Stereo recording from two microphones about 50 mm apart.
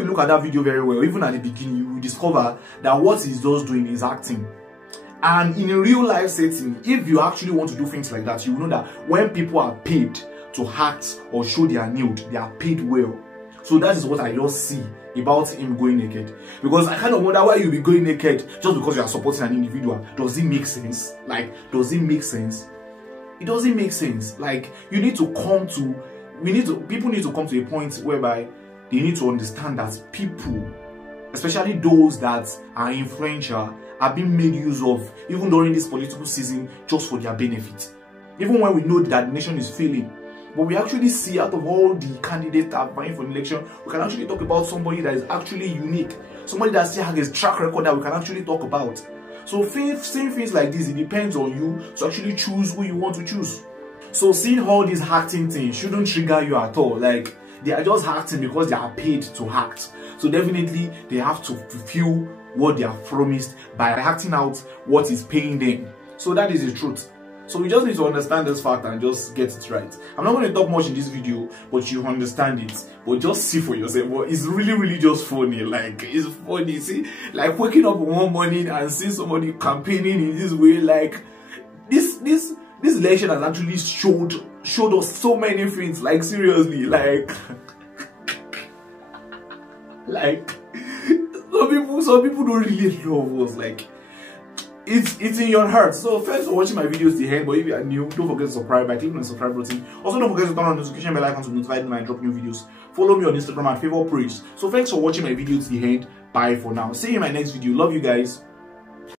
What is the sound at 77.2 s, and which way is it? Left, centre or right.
Speech, right.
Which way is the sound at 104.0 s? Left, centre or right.
Right.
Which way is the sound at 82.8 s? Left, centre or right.
Right.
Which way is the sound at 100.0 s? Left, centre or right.
Right.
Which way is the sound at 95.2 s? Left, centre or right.
Right.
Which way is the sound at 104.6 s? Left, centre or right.
Centre.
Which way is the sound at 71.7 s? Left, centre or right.
Right.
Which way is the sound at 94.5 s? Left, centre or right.
Right.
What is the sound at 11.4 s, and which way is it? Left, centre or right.
Speech, right.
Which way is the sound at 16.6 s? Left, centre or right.
Right.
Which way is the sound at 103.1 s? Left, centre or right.
Right.